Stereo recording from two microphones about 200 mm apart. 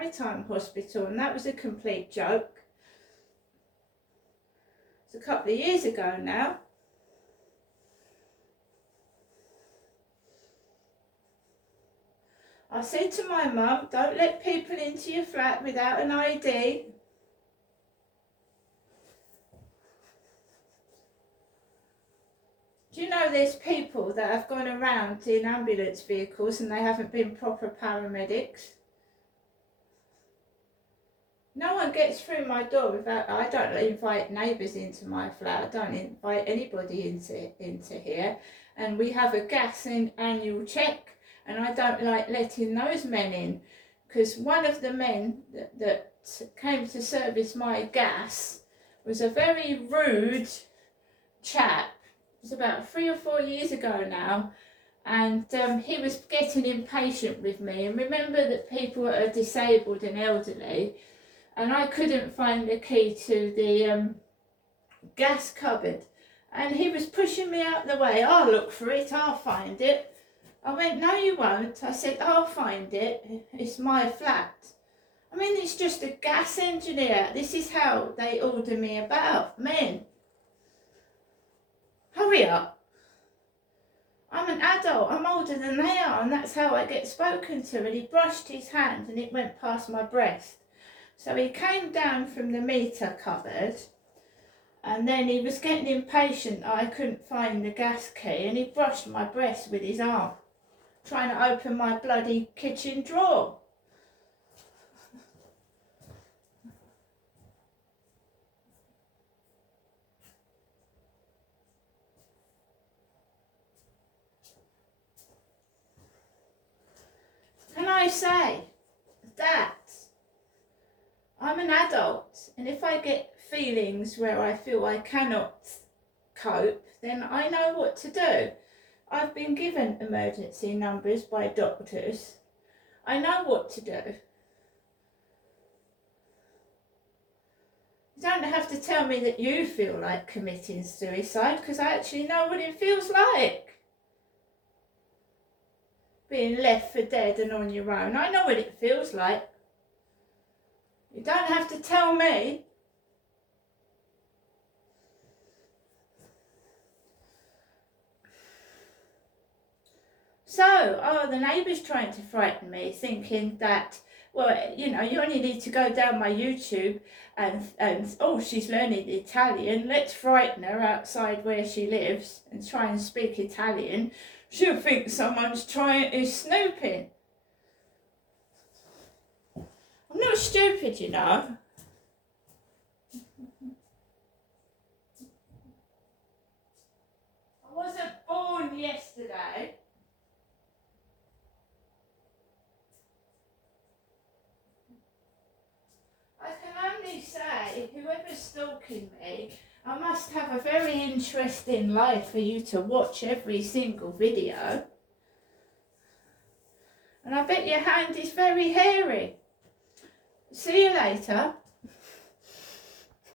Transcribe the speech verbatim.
Maritime Hospital, and that was a complete joke. It's a couple of years ago now. I said to my mum, don't let people into your flat without an I D. Do you know there's people that have gone around in ambulance vehicles and they haven't been proper paramedics? No one gets through my door without, I don't invite neighbours into my flat, I don't invite anybody into, into here. And we have a gas and annual check. And I don't like letting those men in, because one of the men that, that came to service my gas was a very rude chap. It was about three or four years ago now, and um, he was getting impatient with me. And remember that people are disabled and elderly, and I couldn't find the key to the um, gas cupboard. And he was pushing me out the way. I'll look for it, I'll find it. I went, no you won't. I said, I'll find it. It's my flat. I mean, it's just a gas engineer. This is how they order me about. Men, hurry up. I'm an adult. I'm older than they are, and that's how I get spoken to. And he brushed his hand and it went past my breast. So he came down from the meter cupboard, and then he was getting impatient. I couldn't find the gas key, and he brushed my breast with his arm, trying to open my bloody kitchen drawer. Can I say that I'm an adult, and if I get feelings where I feel I cannot cope, then I know what to do. I've been given emergency numbers by doctors. I know what to do. You don't have to tell me that you feel like committing suicide, because I actually know what it feels like. Being left for dead and on your own. I know what it feels like. You don't have to tell me. So, oh, the neighbour's trying to frighten me, thinking that, well, you know, you only need to go down my YouTube and, and oh, she's learning Italian, let's frighten her outside where she lives and try and speak Italian. She'll think someone's trying, is snooping. I'm not stupid, you know. I wasn't born yesterday. I can only say, whoever's stalking me, I must have a very interesting life for you to watch every single video. And I bet your hand is very hairy. See you later.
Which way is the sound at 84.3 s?
10° left (ahead or behind).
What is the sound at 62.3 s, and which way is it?
A woman's voice, 10° left (ahead or behind).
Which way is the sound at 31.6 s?
15° left (ahead or behind).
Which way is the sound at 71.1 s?
15° left (ahead or behind).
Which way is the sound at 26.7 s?
10° left (ahead or behind).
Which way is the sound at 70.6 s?
15° left (ahead or behind).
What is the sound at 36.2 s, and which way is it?
A woman's voice, 10° left (ahead or behind).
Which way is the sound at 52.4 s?
15° left (ahead or behind).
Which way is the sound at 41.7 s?
10° left (ahead or behind).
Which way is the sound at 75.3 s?
15° left (ahead or behind).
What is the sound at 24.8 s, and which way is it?
A woman's voice, 10° left (ahead or behind).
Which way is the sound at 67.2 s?
5° left (ahead or behind).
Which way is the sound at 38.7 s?
10° left (ahead or behind).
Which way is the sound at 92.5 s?
10° left (ahead or behind).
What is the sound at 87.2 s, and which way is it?
A woman's voice, 10° left (ahead or behind).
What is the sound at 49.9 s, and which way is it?
A woman's voice, 15° left (ahead or behind).